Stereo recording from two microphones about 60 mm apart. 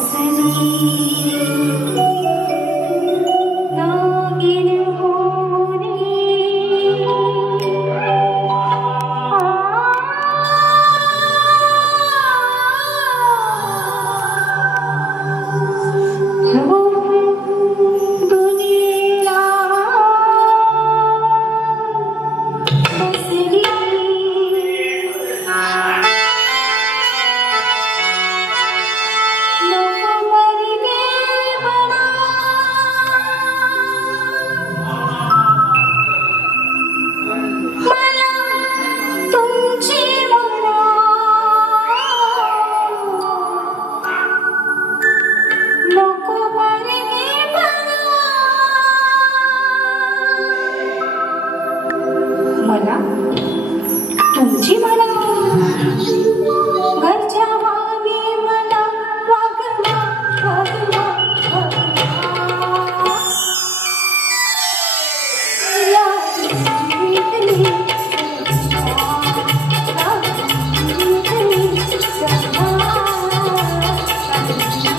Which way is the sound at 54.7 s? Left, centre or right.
Right.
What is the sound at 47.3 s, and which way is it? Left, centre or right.
Music, right.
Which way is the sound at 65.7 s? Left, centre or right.
Right.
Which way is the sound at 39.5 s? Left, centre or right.
Right.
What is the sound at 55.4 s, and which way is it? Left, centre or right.
Music, centre.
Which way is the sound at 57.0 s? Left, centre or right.
Right.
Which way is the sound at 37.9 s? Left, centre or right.
Right.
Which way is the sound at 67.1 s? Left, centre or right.
Right.